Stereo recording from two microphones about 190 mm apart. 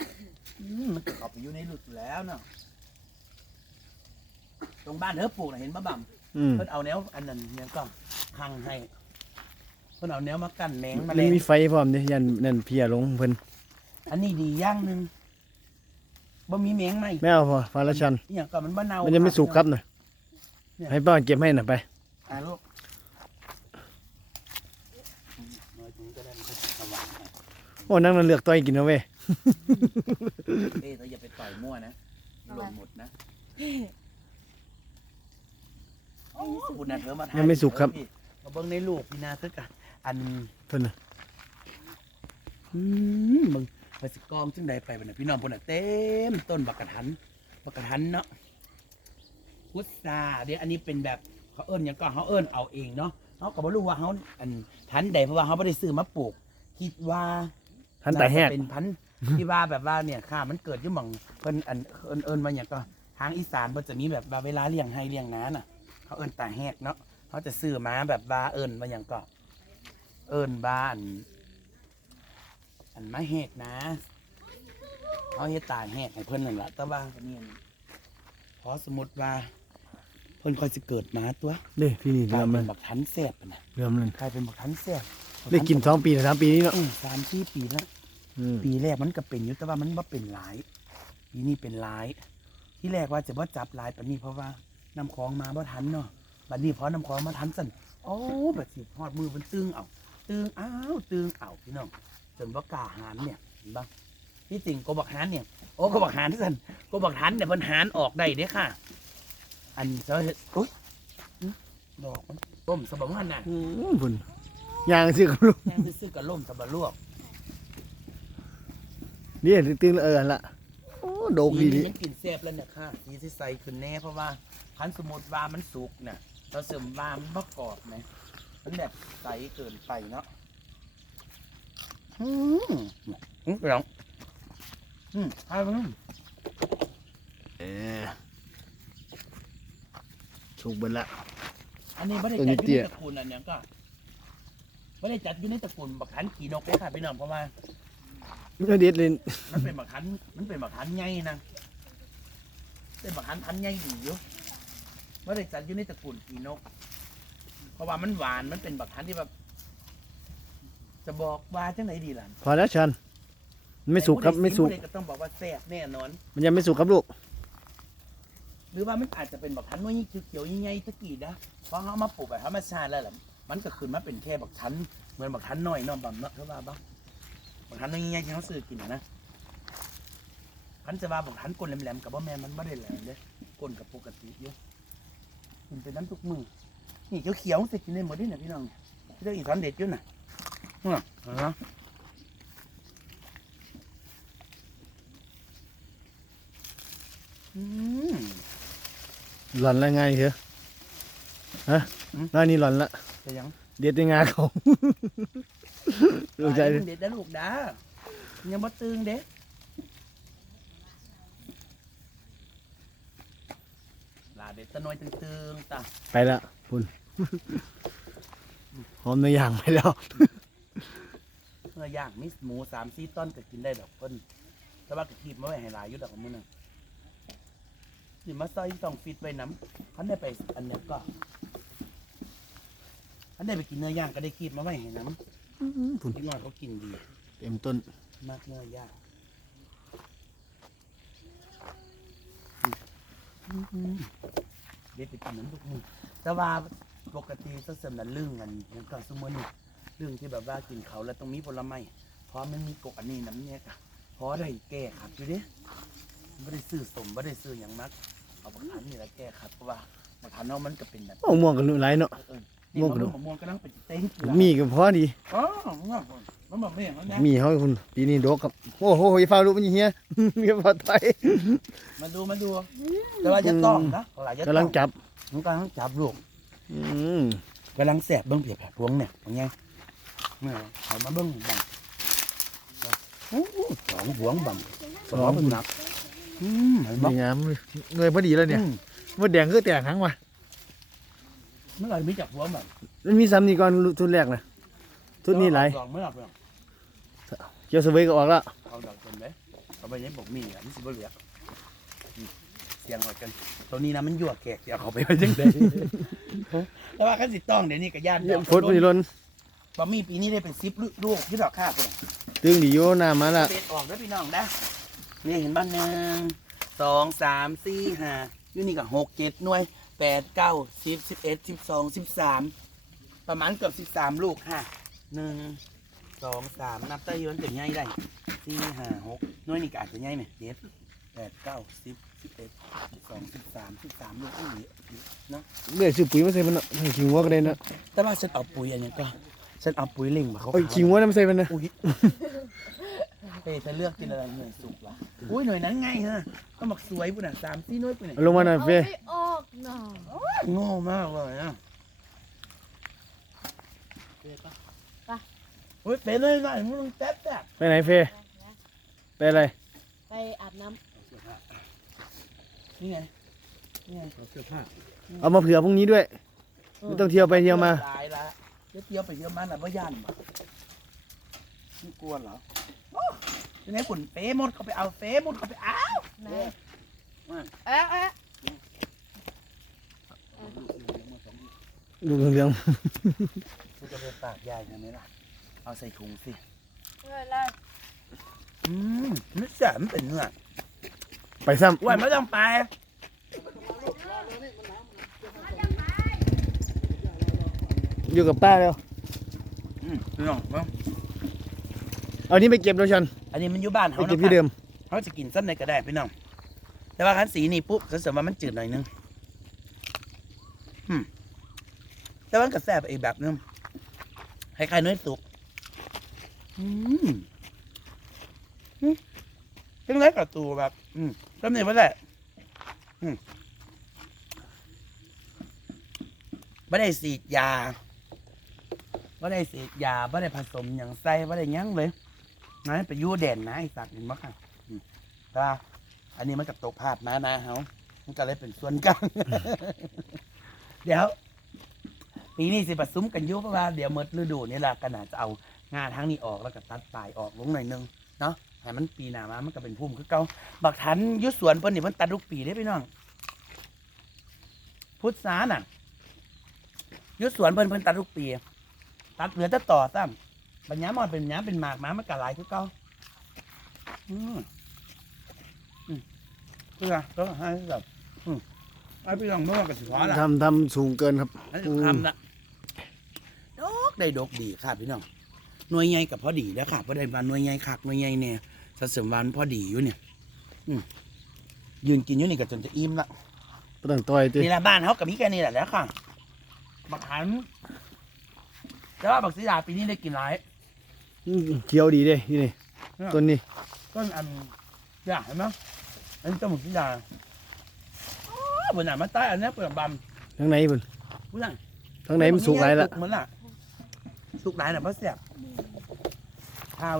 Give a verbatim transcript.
มันเข้าไปอยู่ในหลุดแล้วเนาะตรงบ้านเธอปลูกนะเห็นบ้าบ่ำเพิ่นเอาแนวอันนั้นเนี่ยก็พังให้เพิ่นเอาแนวมากั้นแมงมาเลยมีไฟพร้อมเนี่ยยันนั่นเพียลงเพิ่นอันนี้ดีอย่างหนึ่งบ่มีแมงไหมไม่เอาพอฟาราชันเนี่ยก็มันบ้านเน่ามันยังไม่สุกครับหน่อยให้ป้าเก็บให้หน่อยไปอ่าลูกโอ้นั่งนั่นเลือกต่อยกินเอาเว้ยเอ้ยเราอย่าไปต่อยมั่วนะหล่นหมดนะคุณน่ะเธอมาทำยังไม่สุกครับมาเบิ้งในลูกพี่นาเถอะกันอันเพิ่นน่ะอืมมึงไปสกองจึงใดไปบ้านพี่น้องคนน่ะเต็มต้นบักกะทันบักกะทันเนาะพุทราเดี๋ยวอันนี้เป็นแบบเขาเอิ้นยังก็เขาเอิ้นเอาเองเนาะเขาก็บ่รู้ว่าเขาอันทันใดเพราะว่าเขาไม่ได้ซื้อมาปลูกคิดว่าทันแต่แห้งเป็นพันที่ว่าแบบว่าเนี่ยค่ะมันเกิดอยู่หม่องเพิ่นอันเอิ้นเอิ้นมาอย่างก็ทางอีสานเพิ่นจะมีแบบว่าเวลาเลี้ยงให้เลี้ยงน้าน่ะเขาเอิ้นตาแหกเนาะเขาจะซื้อมาแบบว่าเอิ้นมาอย่างก็เอิ้นบ้านอันไม้แหกนะเขาเฮ็ดตาแหกให้เพิ่นนั่นแหละแต่ว่าเนี่ยพอสมมติว่าเพิ่นค่อยสิเกิดมาตัวเด้พี่นี่เริ่มมันบักทันแซ่บน่ะเริ่มเลยกลายเป็นบักทันแซ่บได้กินสองปีหรือสามปีนี้เนาะสามสี่ปีแล้วปีแรกมันก็เป็นอยู่แต่ว่ามันบ่เป็นหลายปีนี้เป็นหลายที่แรกว่าจะบ่จับหลายปานนี้เพราะว่าน้ำคลองมาบ่ทันเนาะบัดนี้พอน้ำคลองมาทันสั่นโอ้แบบสิฮอดมือมันตึงเอาตึงอ้าวตึงเอาพี่น้องจนบ่กล้าหานเนี่ยเห็นบ่ที่จริงกบักหานเนี่ยโอ้กบักหานสั่นกบักหานเนี่ยเพิ่นหานออกได้เด้ค่ะอันเจ้าโอ๊ยดอกมันต้มสบะมันน่ะพุ่นยางซื้อกับลูกยางซื้อกับล่มสบะลวกนี่ตึงเออละโอ้โดกดีนี่มันกินแซ่บแล้วเนี่ยค่ะสีที่ใส่ขึ้นแน่เพราะว่าคันสมมติว่ามันสุกเนี่ยเราเสริมว่ามันบ่กรอบไหมมันแบบใสเกินไปเนาะอืมอืมไปลองอืมใช่ไหมเออสุกเบิดละอันนี้ไม่ได้จัดอยู่ในตระกูลอันนี้ก็ไม่ได้จัดอยู่ในตระกูลบักขันขี่นกเลยค่ะพี่น้องเพราะว่ามันเด็ดเลยมันเป็นบักขันมันเป็นบักขันใหญ่นะเป็นบักขันพันใหญ่ดีอยู่ไม่ได้จัดอยู่ในตระกูลขี่นกเพราะว่ามันหวานมันเป็นบักขันที่แบบจะบอกว่าจังไหนดีล่ะพอแล้วชันไม่สุกครับไม่สุกก็ต้องบอกว่าแซ่บแน่นอนมันยังไม่สุกครับลูกหรือว่ามันอาจจะเป็นบักทันว่ายิ่งเขียวยิ่งใหญ่ตะกี้นะเพราะเขามาปลูกแบบธรรมชาติแล้วแหละมันก็ขึ้นมาเป็นแค่บักทันเหมือนบักทันน้อยน้องบำเนาะเท่าว่าบ้างบักทันยิ่งใหญ่ที่เขาซื้อกินนะพันจะว่าบักทันก้นแหลมๆกับว่าแม่มันไม่ได้แหลมเลยก้นกับปกติเยอะกินเป็นน้ำทุกมือนี่เขียวๆจะกินได้หมดด้วยนะพี่น้องเรื่องอีกตอนเด็ดเยอะน่ะนะหล่อนละไงเหรอฮะน้านี่หล่อนละเด็ดในงาเขาลูกใจเด็ดได้ลูกด้ายังบ่ตึงเด็ดลาเด็ดตะน้อยตึงๆตาไปละคุณหอมเนื้อย่างไปแล้วเนื้อย่างมิสหมูสามสี่ต้นก็กินได้ดอกต้นแต่ว่ากระทิบไม่ไหวให้หลายยุดดอกของมึงน่ะสิมาใส่ต้องฟิตไว้น้ำท่านได้ไปอันนี้ก็ท่านได้ไปกินเนื้อย่างก็ได้คีบมาไว้ให้น้ำผุนที่น้อยเขากินดีเต็มต้นมากเนื้อย่างเด็ดไปกินน้ำทุกมือแต่ว่าปกติจะเสริมแต่ลึ่งกันยังก็สมมติลึ่งที่แบบว่ากินเขาแล้วต้องมีผลไม้เพราะมันมีกกอันนี้น้ำเนี่ยค่ะพอได้แก่ขับอยู่ดิ ไม่ได้ซื้อสมไม่ได้ซื้ออย่างมักเอาบักขันนี่แหละแก้ครับเพราะว่าบักขันเนาะมันก็เป็นแบบม่วงกันหลายเนาะม่วงกันม่วงก็ต้องเป็นเต็งมีก็พอดีอ๋อมันแบบนี้มีเขาคุณปีนี้ดกครับโอ้โหอย่าฟ้าลูกมันเฮียอย่าฟ้าไทยมาดูมาดูแต่ว่าจะต้องนะกำลังจับมันกำลังจับลูกกำลังแสบเบิ้งเปียกพวงเนี่ยเป็นไงเนี่ยเขามาเบิ้งบังสองหวงบังสองเป็นหนักดีงามเงยพอดีแล้วเนี่ยมันแดงก็แตกทั้งว่ะเมื่อไหร่ไม่จับหัวบังมันมีซ้ำนี่ก่อนทุนแรกนะทุนนี้ไหลเกี่ยวสวีก็ออกแล้วเอาดอกจนเลยเอาไปยังบอกมีอ่ะนี่สิบเหลือเสียงออกกันตัวนี้นะมันยั่วแขกเดี๋ยวเขาไปไว้จังเลยแต่ว่าขั้นสิต้องเดี๋ยวนี้กับญาติพดมีล้นบะหมี่ปีนี้ได้เป็นซิปลูกที่ดอกข้าวเลยตึงดีโยนามาละเป็ดออกแล้วพี่น้องนะนี่เห็นบ้านหนึ่งสองสามสี่ห้ายูนี่กับหกเจ็ดหน่วยแปดเก้าสิบสิบเอ็ดสิบสองสิบสามประมาณเกือบสิบสามลูกค่ะหนึ่งสองสามนับได้ย้อนถึงง่ายได้สี่ห้าหกหน่วยนี่ก็อาจจะง่ายไหมเจ็ดแปดเก้าสิบสิบเอ็ดสิบสองสิบสามสิบสามลูกนี่เนาะเดี๋ยวซื้อปุ๋ยมาใส่มันเนาะขิงวัวก็ได้นะแต่ว่าฉันเอาปุ๋ยอันนี้ก็ฉันเอาปุ๋ยเล่งมาเขาขิงวัวน้ำใส่มันนะเฮ้ยจะเลือกกินอะไรหน่วยสุกล่ะอุ้ยหน่วยนั้นง่ายฮะก็หมักสวยปุ่นอ่ะสามสี่หน่วยปุ่นลงมาหน่อยเฟ้ออกหน่อโง่มากเลยนะเฮ้ยไปเลยหน่อยมึงแป๊บแป๊บไปไหนเฟ้ไปอะไรไปอาบน้ำนี่ไงนี่ไงเสื้อผ้าเอามาเผื่อพรุ่งนี้ด้วยไม่ต้องเที่ยวไปเที่ยวมาตายละเที่ยวไปเที่ยวมาหน่ะพ่อย่านไม่กลัวเหรอยังไงฝุ่นเฟ้หมดเขาไปเอาเฟ้หมดเขาไปเอาเอ๊ะเอ๊ะดูเรื่องกูจะไปปากยายยังไงล่ะเอาใส่ถุงสิอะไรอืมไม่แสบเป็นเนื้อไปซ้ำวันไม่ต้องไปอยู่กับป้าเร็วอืมพี่น้องมั้งเอานี้ไปเก็บแล้วชันอันนี้มันอยู่บ้านเขาเก็บที่เดิมเขาจะกินซ้ำในกระแดพี่น้องแต่ว่าคันสีนี่ปุ๊บเขาเสริมว่ามันจืดหน่อยนึงอืมแต่ว่าก็แซ่บอีกแบบนึงคล้ายๆเนื้อสุกอืมเป็นไรกับตัวแบบอืมซ้ำเนี่ยไม่ได้อืมไม่ได้ฉีดยาไม่ได้ฉีดยาไม่ได้ผสมอย่างไส้ไม่ได้ยั้งเลยนั่นไปยู่เด่นนะไอ้สัตว์เห็นไหมค่ะแต่อันนี้มันกับตกภาพนะนะเขามันจะเลยเป็นส่วนกลางเดี๋ยวปีนี้สิผสมกันยุ่เพราะว่าเดี๋ยวเมื่อฤดูนี่แหละกันอาจจะเอางาทั้งนี้ออกแล้วก็ตัดปลายออกลงหน่อยนึงเนาะแต่มันปีหน้ามามันก็เป็นพุ่มคือเก่าบักทันยุสวนเพิ่นนี่เพิ่นตัดทุกปีได้พี่น้องพุทธาน่ะยุสวนเพิ่นเพิ่นตัดทุกปีตัดเหลือแต่ต่อซ้ำปัญญามอดเป็นปัญญาเป็นหมากม้ามันกระไรคือเก่าอืมอืมเพื่อก็ให้แบบอืมไอ้พี่น้องเมื่อกับสิฟ้าละทำทำสูงเกินครับทำละดกได้ดกดีค่ะพี่น้องหน่วยใหญ่กับพอดีแล้วค่ะพอได้มาหน่วยใหญ่คักหน่วยใหญ่เนี่ยสัดส่วนวันพอดีอยู่เนี่ยอืมยืนกินอยู่นี่ก็จนจะอิ่มละตั้งต่อยตีนี่แหละบ้านเขากับมีแค่นี้แหละแล้วค่ะบักขันแต่ว่าบักสีดาปีนี้ได้กินหลายเขียวดีเลยนี่ต้นนี้ต้นอันอยากเห็นไหมอันต้นบักสีดาบนหนามาใต้อันนี้เปลือกบำทางไหนบุญทางไหนมันสุกไรละมันล่ะสุกไรน่ะเพราะเสียบ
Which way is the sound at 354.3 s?
30° right (ahead or behind).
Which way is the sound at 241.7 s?
15° right (ahead or behind).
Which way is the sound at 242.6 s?
10° left (ahead or behind).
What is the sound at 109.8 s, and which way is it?
Speech, 15° right (ahead or behind).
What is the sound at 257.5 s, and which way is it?
Speech, 15° right (ahead or behind).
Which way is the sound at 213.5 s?
60° right (ahead or behind).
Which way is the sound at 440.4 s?
5° left (ahead or behind).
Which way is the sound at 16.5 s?
Centre (ahead or behind).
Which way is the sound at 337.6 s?
25° right (ahead or behind).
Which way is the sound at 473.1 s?
20° right (ahead or behind).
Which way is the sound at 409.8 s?
5° left (ahead or behind).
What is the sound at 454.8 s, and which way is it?
Speech, 10° left (ahead or behind).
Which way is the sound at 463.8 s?
Centre (ahead or behind).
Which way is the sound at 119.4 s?
10° right (ahead or behind).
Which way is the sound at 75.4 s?
20° left (ahead or behind).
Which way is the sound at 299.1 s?
20° right (ahead or behind).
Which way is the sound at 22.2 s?
20° right (ahead or behind).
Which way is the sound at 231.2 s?
15° right (ahead or behind).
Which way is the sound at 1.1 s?
60° right (ahead or behind).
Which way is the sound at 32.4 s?
20° right (ahead or behind).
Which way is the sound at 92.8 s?
5° left (ahead or behind).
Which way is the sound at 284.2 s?
20° left (ahead or behind).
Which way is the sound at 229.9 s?
15° left (ahead or behind).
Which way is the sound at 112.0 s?
20° right (ahead or behind).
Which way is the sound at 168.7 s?
20° right (ahead or behind).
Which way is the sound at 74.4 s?
65° right (ahead or behind).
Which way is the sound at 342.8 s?
15° left (ahead or behind).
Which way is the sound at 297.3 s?
10° right (ahead or behind).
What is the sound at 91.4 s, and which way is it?
Speech, 10° left (ahead or behind).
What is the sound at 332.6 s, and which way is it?
Speech, 25° right (ahead or behind).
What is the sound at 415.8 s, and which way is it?
Biting, 40° left (ahead or behind).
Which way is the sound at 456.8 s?
10° left (ahead or behind).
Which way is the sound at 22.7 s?
5° left (ahead or behind).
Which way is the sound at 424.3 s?
5° left (ahead or behind).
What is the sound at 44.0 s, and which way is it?
Speech, 50° left (ahead or behind).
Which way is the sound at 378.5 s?
35° left (ahead or behind).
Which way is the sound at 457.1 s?
5° left (ahead or behind).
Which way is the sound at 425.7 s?
45° right (ahead or behind).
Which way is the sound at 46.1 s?
55° left (ahead or behind).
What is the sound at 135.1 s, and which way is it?
Speech, 20° left (ahead or behind).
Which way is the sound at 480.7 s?
70° right (ahead or behind).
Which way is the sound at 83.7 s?
5° right (ahead or behind).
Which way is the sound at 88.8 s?
5° left (ahead or behind).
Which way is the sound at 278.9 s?
15° right (ahead or behind).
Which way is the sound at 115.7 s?
30° right (ahead or behind).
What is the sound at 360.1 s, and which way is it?
Speech, 30° right (ahead or behind).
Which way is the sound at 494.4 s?
25° right (ahead or behind).